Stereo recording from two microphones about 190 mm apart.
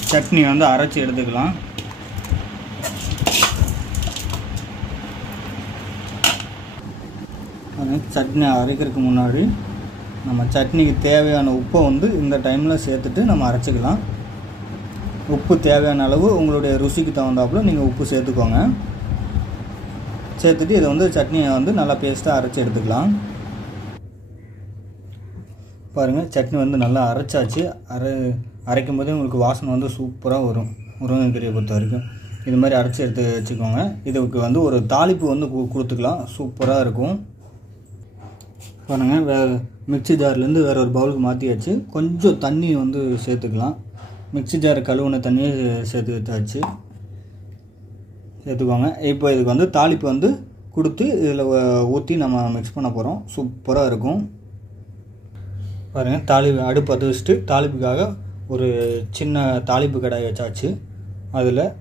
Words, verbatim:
சட்னி வந்து அரைச்சி எடுத்துக்கலாம். சட்னி அரைக்கிறதுக்கு முன்னாடி நம்ம சட்னிக்கு தேவையான உப்பை வந்து இந்த டைமில் சேர்த்துட்டு நம்ம அரைச்சிக்கலாம். உப்பு தேவையான அளவு உங்களுடைய ருசிக்கு தகுந்தாப்புல நீங்கள் உப்பு சேர்த்துக்கோங்க. சேர்த்துட்டு இதை வந்து சட்னியை வந்து நல்லா பேஸ்ட்டாக அரைச்சி எடுத்துக்கலாம். பாருங்கள், சட்னி வந்து நல்லா அரைச்சாச்சு. அரை அரைக்கும் போதே உங்களுக்கு வாசனை வந்து சூப்பராக வரும். முருங்கைக்கீரையை பொறுத்த வரைக்கும் இது மாதிரி அரைச்சி எடுத்து வச்சுக்கோங்க. இதுக்கு வந்து ஒரு தாளிப்பு வந்து கொடுத்துக்கலாம், சூப்பராக இருக்கும். பாருங்கள், வே மிக்சி ஜார்லேருந்து வேறு ஒரு பவுலுக்கு மாற்றியாச்சு. கொஞ்சம் தண்ணி வந்து சேர்த்துக்கலாம். மிக்சி ஜார் கழுவுன தண்ணியை சேர்த்து வச்சாச்சு, சேர்த்துக்கோங்க. இப்போ இதுக்கு வந்து தாளிப்பு வந்து கொடுத்து இதில் ஊற்றி நம்ம மிக்ஸ் பண்ண போகிறோம். சூப்பராக இருக்கும். பாருங்கள், தாளிப்பு அடுப்பு பற்ற வச்சுட்டு தாளிப்புக்காக ஒரு சின்ன தாளிப்பு கடாய் வச்சாச்சு. அதில்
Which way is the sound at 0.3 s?
15° right (ahead or behind).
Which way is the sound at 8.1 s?
15° right (ahead or behind).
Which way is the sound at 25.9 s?
15° right (ahead or behind).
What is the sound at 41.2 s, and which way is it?
Speech, 20° right (ahead or behind).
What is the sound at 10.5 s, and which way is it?
Speech, 20° right (ahead or behind).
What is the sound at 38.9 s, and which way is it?
Speech, 15° right (ahead or behind).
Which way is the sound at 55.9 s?
25° right (ahead or behind).